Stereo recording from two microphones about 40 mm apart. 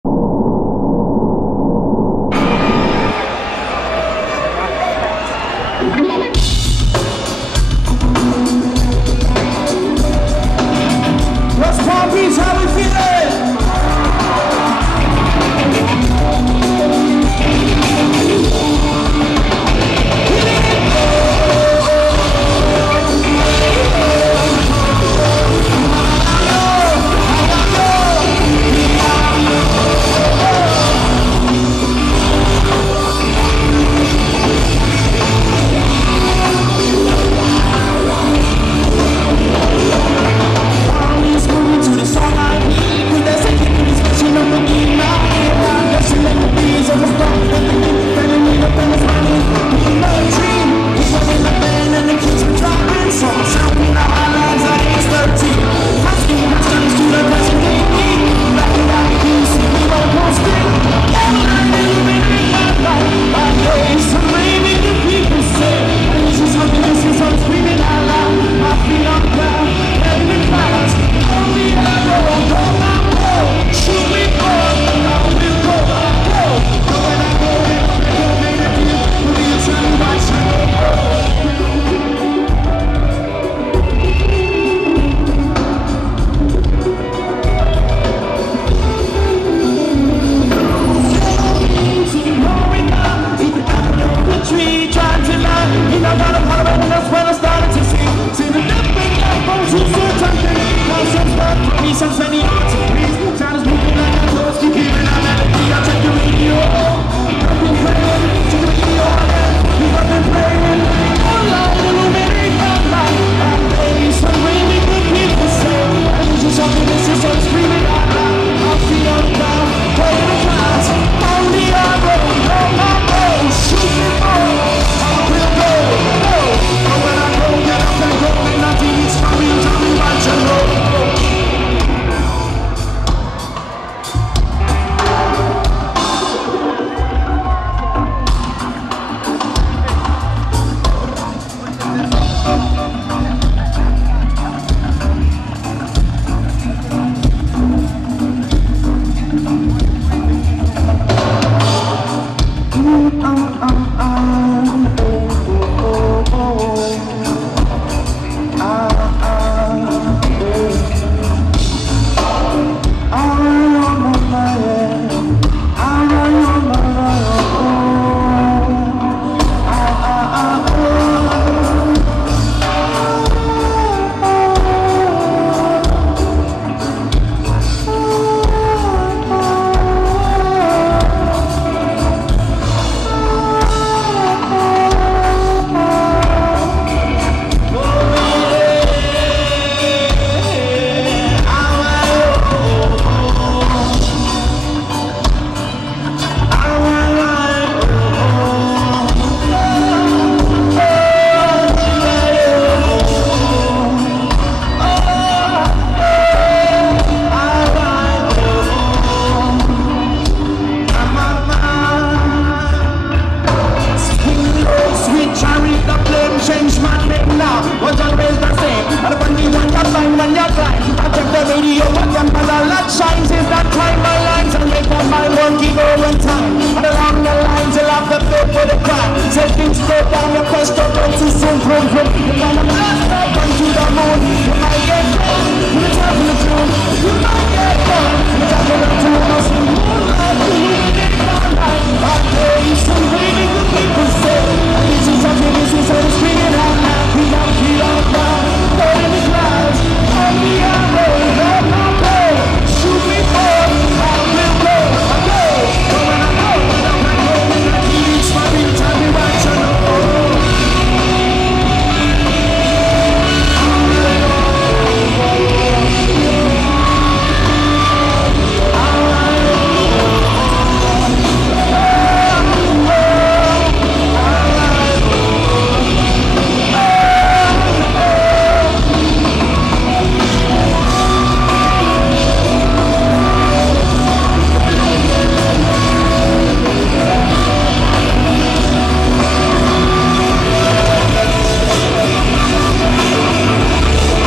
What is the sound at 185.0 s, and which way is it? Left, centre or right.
Vehicle, centre.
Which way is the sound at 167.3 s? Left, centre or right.
Centre.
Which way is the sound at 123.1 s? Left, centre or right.
Centre.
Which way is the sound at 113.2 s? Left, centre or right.
Centre.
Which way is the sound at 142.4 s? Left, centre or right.
Centre.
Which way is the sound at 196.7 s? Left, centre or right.
Centre.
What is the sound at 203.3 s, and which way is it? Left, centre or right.
Music, centre.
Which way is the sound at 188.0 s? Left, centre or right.
Centre.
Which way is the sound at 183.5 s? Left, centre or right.
Centre.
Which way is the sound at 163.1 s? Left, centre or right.
Centre.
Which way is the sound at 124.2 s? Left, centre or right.
Left.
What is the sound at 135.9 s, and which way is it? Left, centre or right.
Music, centre.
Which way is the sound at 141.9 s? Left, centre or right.
Centre.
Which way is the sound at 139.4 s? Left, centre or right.
Centre.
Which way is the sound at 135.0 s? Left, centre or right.
Centre.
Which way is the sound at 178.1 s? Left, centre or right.
Centre.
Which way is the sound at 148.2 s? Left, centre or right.
Centre.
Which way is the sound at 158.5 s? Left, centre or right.
Centre.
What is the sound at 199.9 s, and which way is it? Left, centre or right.
Music, centre.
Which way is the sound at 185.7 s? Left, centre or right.
Centre.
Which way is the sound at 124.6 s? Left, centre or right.
Centre.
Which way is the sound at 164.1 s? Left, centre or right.
Centre.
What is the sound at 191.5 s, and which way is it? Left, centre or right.
Music, centre.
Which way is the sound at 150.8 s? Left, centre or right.
Centre.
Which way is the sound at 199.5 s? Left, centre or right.
Centre.